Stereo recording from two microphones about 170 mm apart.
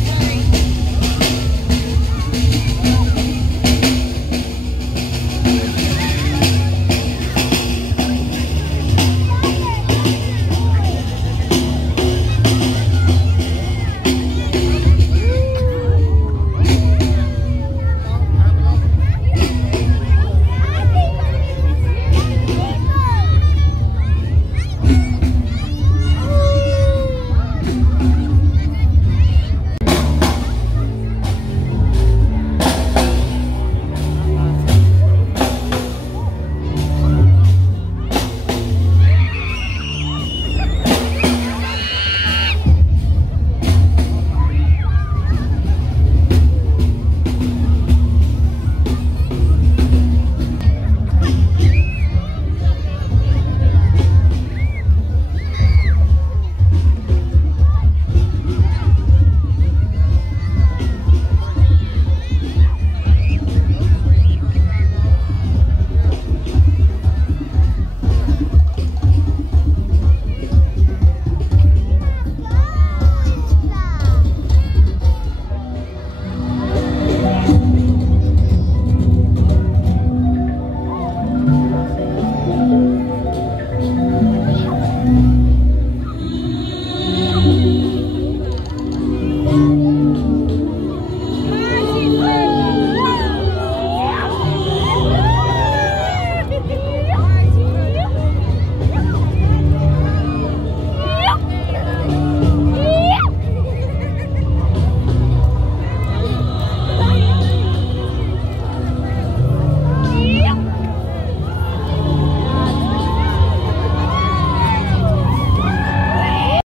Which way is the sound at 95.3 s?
50° right (ahead or behind).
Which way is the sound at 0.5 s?
55° left (ahead or behind).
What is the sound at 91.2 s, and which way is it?
Music, 65° left (ahead or behind).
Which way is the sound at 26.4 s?
20° left (ahead or behind).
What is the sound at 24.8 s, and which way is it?
Music, 70° left (ahead or behind).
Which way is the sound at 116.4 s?
40° left (ahead or behind).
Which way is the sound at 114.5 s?
50° left (ahead or behind).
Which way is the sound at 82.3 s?
50° left (ahead or behind).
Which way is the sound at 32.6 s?
Centre (ahead or behind).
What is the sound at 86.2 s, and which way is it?
Music, 70° left (ahead or behind).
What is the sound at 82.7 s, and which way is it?
Music, 70° left (ahead or behind).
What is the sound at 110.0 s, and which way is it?
Music, 45° left (ahead or behind).